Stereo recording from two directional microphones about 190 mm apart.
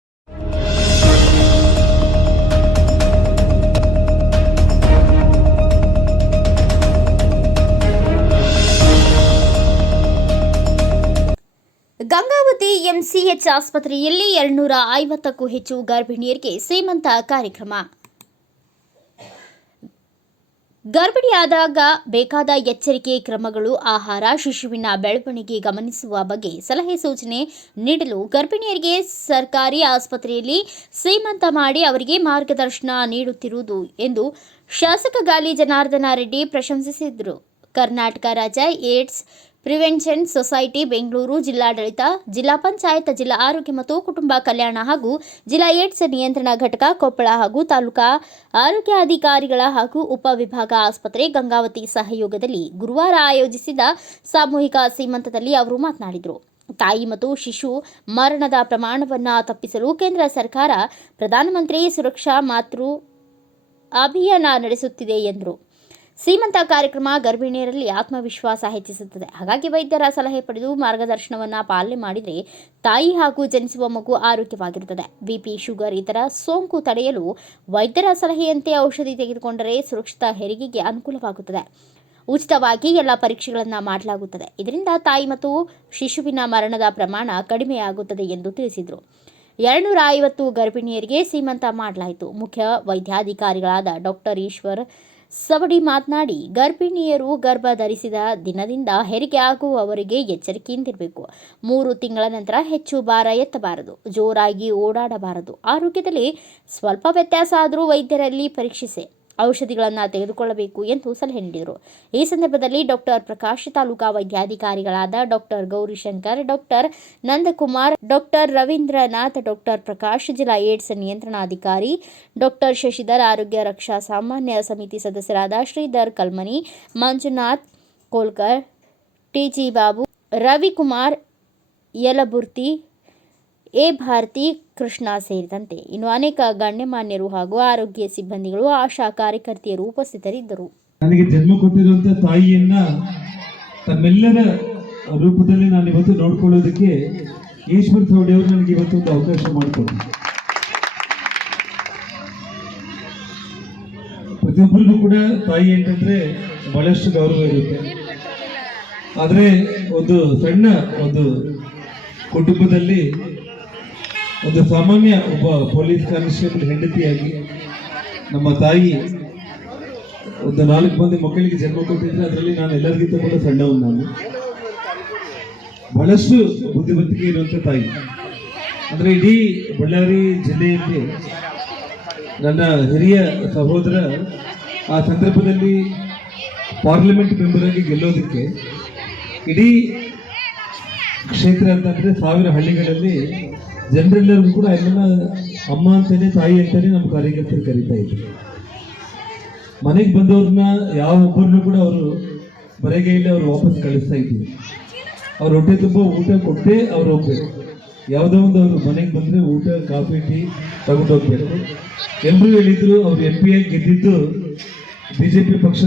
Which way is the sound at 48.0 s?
5° right (ahead or behind).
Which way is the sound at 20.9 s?
Centre (ahead or behind).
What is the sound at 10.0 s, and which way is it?
Music, centre (ahead or behind).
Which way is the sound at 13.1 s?
15° right (ahead or behind).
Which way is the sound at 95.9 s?
10° right (ahead or behind).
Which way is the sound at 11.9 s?
20° right (ahead or behind).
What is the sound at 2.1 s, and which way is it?
Music, centre (ahead or behind).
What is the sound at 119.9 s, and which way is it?
A woman's voice, 10° right (ahead or behind).